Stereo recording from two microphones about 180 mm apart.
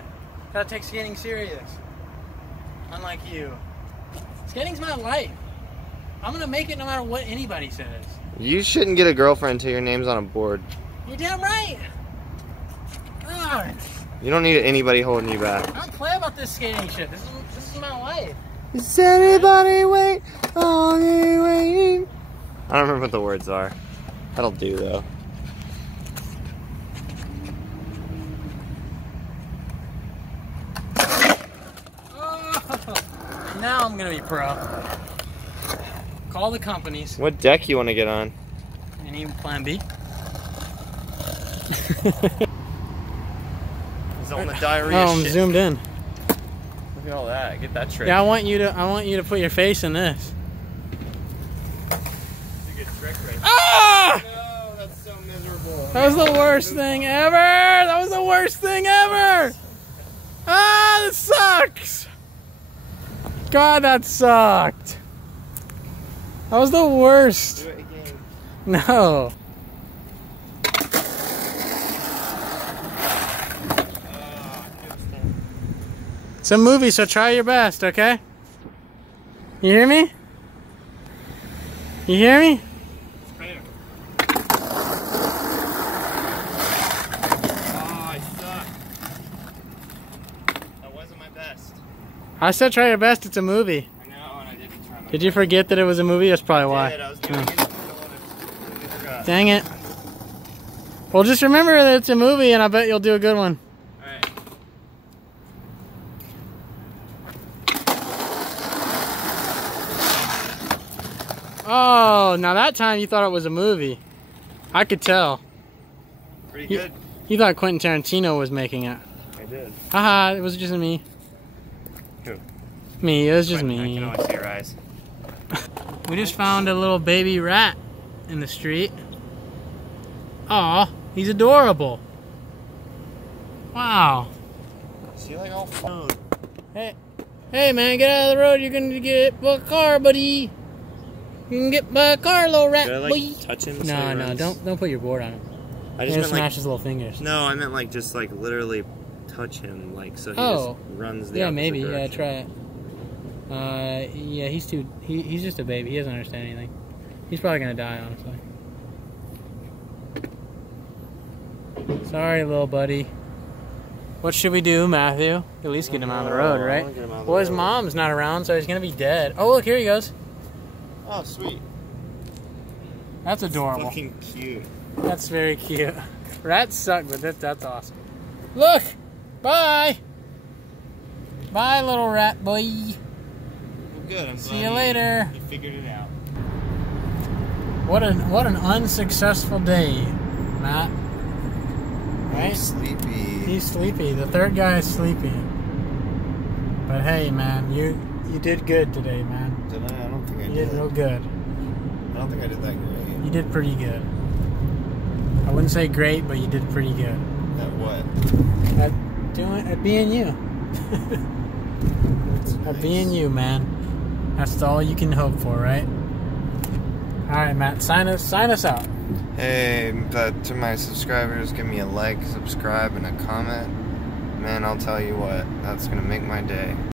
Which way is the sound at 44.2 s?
5° right (ahead or behind).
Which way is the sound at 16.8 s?
10° right (ahead or behind).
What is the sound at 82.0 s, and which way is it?
Speech, centre (ahead or behind).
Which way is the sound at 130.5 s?
Centre (ahead or behind).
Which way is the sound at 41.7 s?
35° left (ahead or behind).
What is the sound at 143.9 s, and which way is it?
Speech, 10° right (ahead or behind).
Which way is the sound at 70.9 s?
90° right.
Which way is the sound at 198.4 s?
50° left (ahead or behind).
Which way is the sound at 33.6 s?
10° right (ahead or behind).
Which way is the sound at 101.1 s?
Centre (ahead or behind).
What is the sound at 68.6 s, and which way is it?
Speech, 15° right (ahead or behind).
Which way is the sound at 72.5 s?
15° right (ahead or behind).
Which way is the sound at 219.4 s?
Centre (ahead or behind).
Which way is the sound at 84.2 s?
15° right (ahead or behind).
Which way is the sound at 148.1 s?
Centre (ahead or behind).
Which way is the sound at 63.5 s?
15° right (ahead or behind).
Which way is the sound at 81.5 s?
80° right.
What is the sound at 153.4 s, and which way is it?
Speech, 60° right (ahead or behind).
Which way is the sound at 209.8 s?
55° left (ahead or behind).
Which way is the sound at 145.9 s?
40° right (ahead or behind).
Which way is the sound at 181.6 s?
20° right (ahead or behind).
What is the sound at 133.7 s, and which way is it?
Speech, centre (ahead or behind).